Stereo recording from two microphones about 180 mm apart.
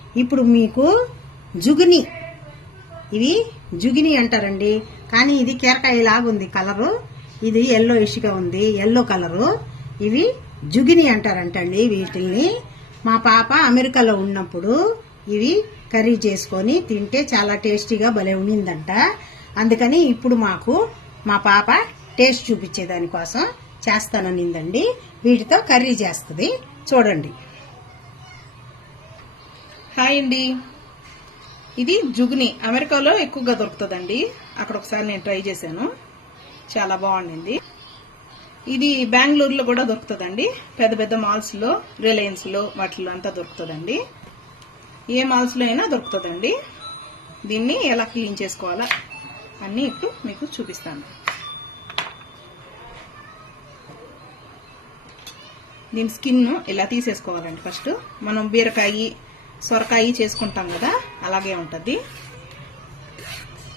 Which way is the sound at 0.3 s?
60° left (ahead or behind).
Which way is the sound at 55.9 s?
60° left (ahead or behind).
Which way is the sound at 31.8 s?
55° left (ahead or behind).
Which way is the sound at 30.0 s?
55° left (ahead or behind).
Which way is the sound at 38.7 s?
55° left (ahead or behind).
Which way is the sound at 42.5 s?
55° left (ahead or behind).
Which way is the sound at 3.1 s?
45° left (ahead or behind).